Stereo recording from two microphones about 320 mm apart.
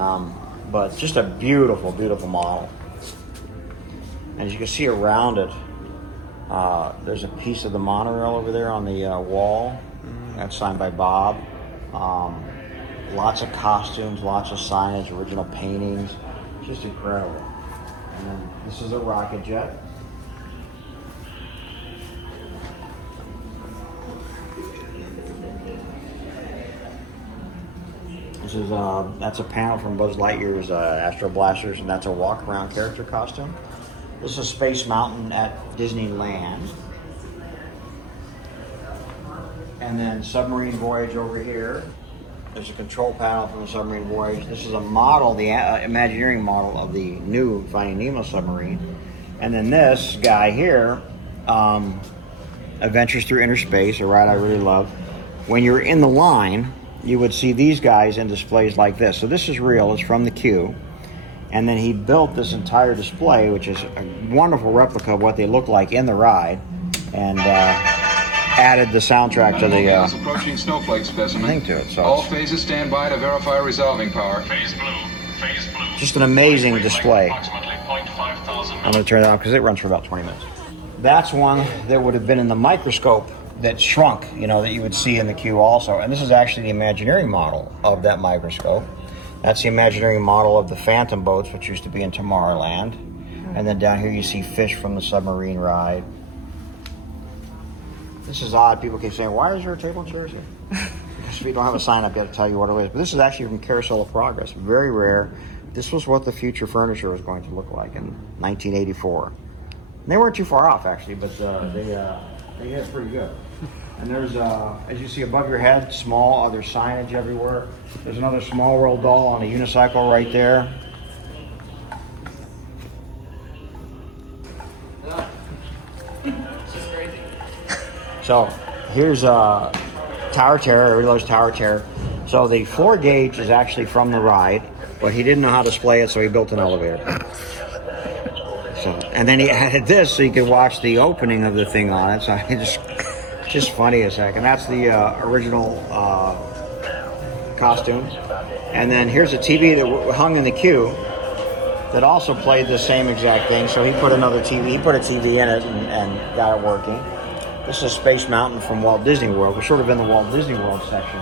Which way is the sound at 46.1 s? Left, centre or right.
Right.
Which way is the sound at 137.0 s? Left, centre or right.
Centre.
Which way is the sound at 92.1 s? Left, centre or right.
Right.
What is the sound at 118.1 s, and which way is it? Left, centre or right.
Speech, right.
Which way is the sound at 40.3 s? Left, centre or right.
Right.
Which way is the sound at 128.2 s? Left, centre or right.
Right.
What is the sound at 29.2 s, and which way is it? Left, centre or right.
Speech, centre.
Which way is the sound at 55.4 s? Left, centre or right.
Right.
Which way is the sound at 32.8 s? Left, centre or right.
Centre.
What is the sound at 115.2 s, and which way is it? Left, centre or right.
Speech, right.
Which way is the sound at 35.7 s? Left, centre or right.
Right.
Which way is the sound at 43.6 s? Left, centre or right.
Right.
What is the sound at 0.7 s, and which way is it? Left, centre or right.
Speech, right.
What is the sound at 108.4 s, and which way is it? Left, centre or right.
Speech, right.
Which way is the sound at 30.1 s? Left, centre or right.
Right.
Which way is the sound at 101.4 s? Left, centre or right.
Centre.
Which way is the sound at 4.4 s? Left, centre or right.
Right.